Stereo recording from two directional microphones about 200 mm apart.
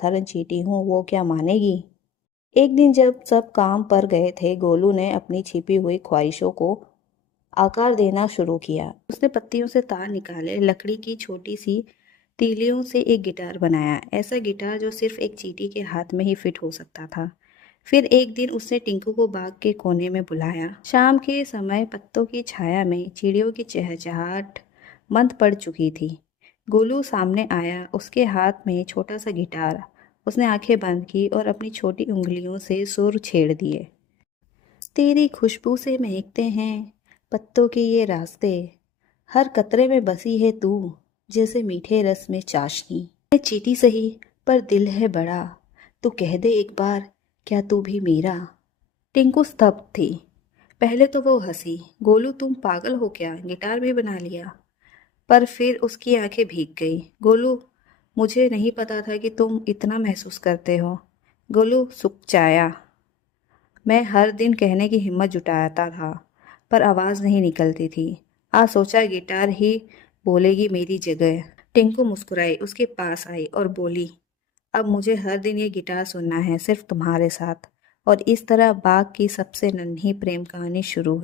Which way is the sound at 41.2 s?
30° left (ahead or behind).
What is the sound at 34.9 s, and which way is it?
Speech, 35° left (ahead or behind).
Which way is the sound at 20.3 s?
50° left (ahead or behind).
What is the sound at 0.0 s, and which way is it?
Speech, 30° left (ahead or behind).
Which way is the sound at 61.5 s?
40° left (ahead or behind).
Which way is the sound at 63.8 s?
40° left (ahead or behind).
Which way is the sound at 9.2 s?
45° left (ahead or behind).